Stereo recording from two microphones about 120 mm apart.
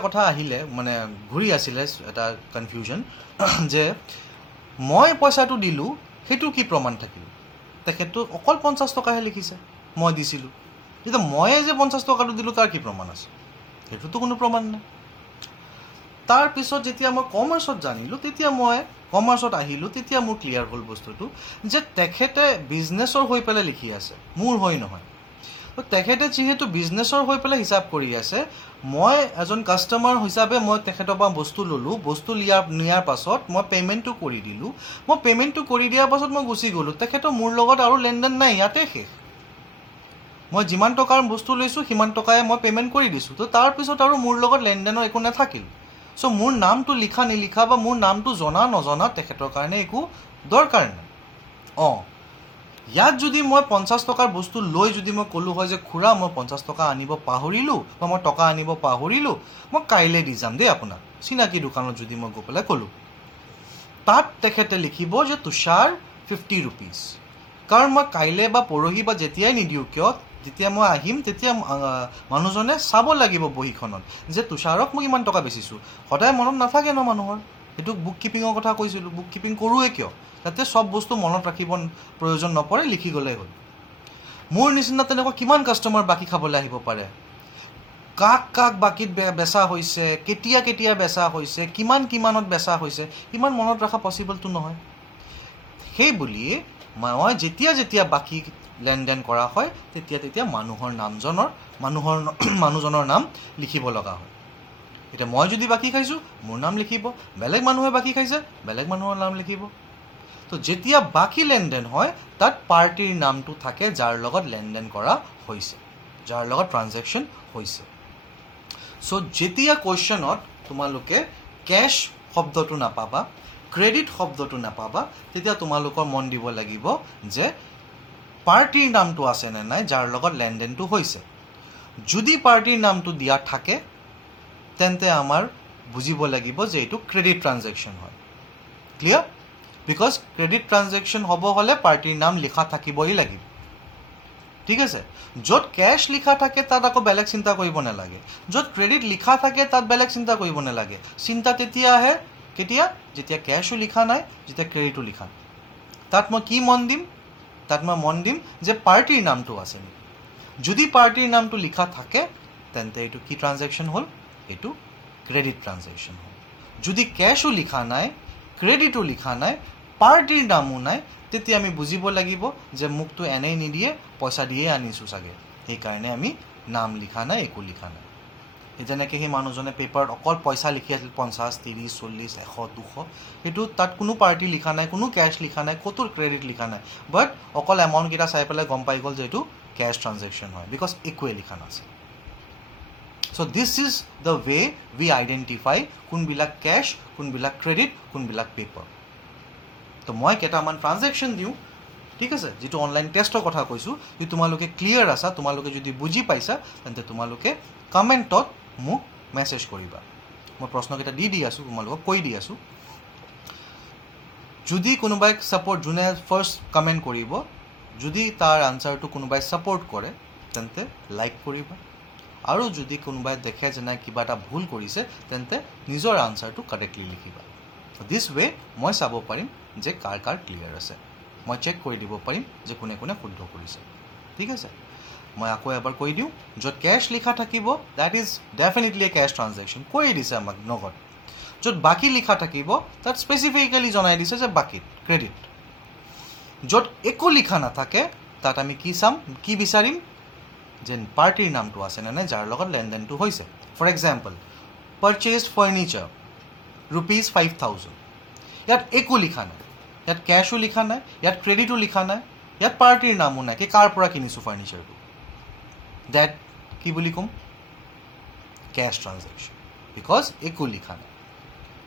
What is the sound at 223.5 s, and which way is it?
Speech, 35° left (ahead or behind).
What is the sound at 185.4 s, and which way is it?
Speech, 40° left (ahead or behind).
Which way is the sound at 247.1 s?
25° left (ahead or behind).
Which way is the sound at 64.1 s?
30° left (ahead or behind).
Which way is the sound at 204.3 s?
25° left (ahead or behind).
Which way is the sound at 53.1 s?
20° left (ahead or behind).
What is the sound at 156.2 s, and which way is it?
Speech, 25° left (ahead or behind).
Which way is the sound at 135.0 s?
30° left (ahead or behind).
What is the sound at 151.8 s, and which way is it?
Speech, 25° left (ahead or behind).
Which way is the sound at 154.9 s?
45° left (ahead or behind).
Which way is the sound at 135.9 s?
25° left (ahead or behind).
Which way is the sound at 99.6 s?
30° left (ahead or behind).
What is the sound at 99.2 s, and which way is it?
Speech, 45° left (ahead or behind).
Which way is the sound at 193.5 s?
35° left (ahead or behind).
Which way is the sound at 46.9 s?
30° left (ahead or behind).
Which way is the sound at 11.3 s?
30° left (ahead or behind).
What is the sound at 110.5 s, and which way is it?
Speech, 30° left (ahead or behind).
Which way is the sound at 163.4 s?
25° left (ahead or behind).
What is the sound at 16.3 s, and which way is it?
Speech, 30° left (ahead or behind).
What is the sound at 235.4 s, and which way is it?
Speech, 25° left (ahead or behind).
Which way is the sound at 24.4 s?
45° left (ahead or behind).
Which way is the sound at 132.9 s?
20° left (ahead or behind).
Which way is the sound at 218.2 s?
30° left (ahead or behind).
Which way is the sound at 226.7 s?
30° left (ahead or behind).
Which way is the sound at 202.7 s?
20° left (ahead or behind).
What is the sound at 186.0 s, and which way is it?
Speech, 40° left (ahead or behind).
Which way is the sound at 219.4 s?
30° left (ahead or behind).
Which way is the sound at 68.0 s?
30° left (ahead or behind).